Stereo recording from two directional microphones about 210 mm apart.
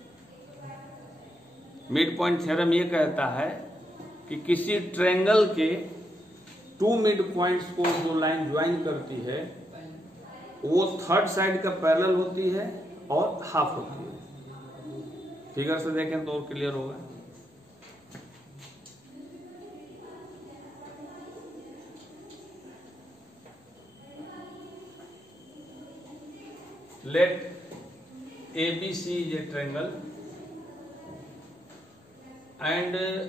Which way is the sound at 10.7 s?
15° right (ahead or behind).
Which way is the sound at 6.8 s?
15° right (ahead or behind).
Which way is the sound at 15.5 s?
15° right (ahead or behind).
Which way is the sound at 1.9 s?
Centre (ahead or behind).